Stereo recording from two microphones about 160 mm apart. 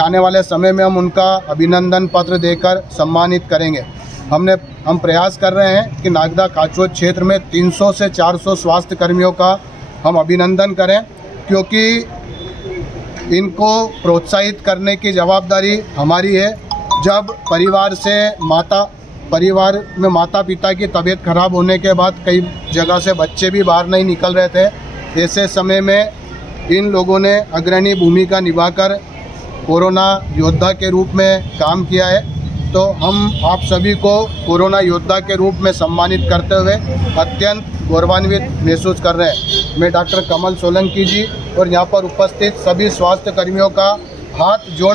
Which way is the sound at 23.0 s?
5° left (ahead or behind).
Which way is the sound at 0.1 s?
5° left (ahead or behind).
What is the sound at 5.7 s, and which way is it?
Speech, centre (ahead or behind).